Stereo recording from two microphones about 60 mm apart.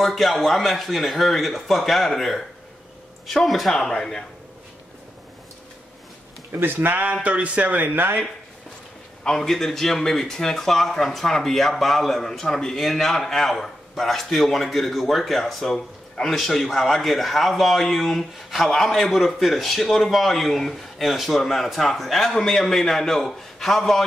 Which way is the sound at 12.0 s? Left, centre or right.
Centre.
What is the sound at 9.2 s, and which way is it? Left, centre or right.
A man's voice, centre.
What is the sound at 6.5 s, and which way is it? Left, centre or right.
Speech, right.